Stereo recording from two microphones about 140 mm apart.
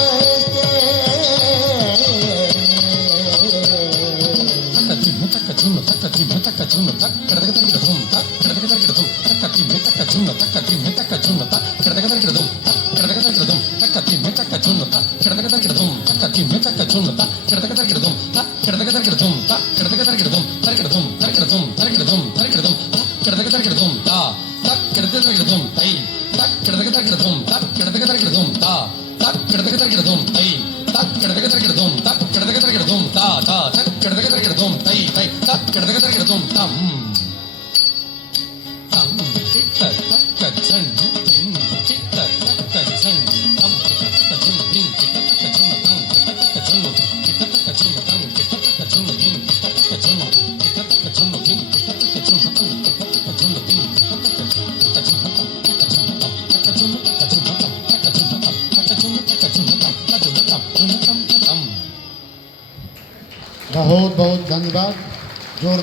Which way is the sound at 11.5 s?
30° left (ahead or behind).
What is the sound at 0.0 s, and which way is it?
Music, 25° left (ahead or behind).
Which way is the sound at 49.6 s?
35° left (ahead or behind).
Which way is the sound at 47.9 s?
35° left (ahead or behind).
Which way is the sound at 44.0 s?
40° left (ahead or behind).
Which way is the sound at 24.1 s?
40° left (ahead or behind).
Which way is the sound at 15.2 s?
40° left (ahead or behind).